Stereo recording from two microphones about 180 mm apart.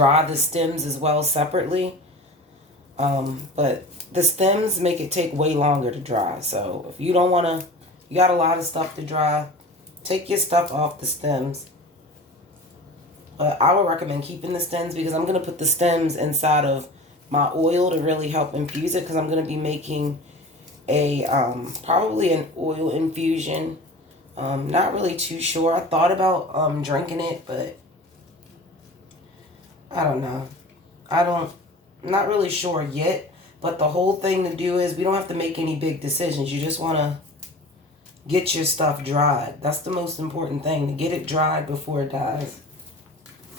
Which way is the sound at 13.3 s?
35° right (ahead or behind).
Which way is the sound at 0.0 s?
35° right (ahead or behind).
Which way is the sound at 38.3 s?
35° right (ahead or behind).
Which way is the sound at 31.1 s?
25° right (ahead or behind).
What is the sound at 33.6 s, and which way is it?
Speech, 35° right (ahead or behind).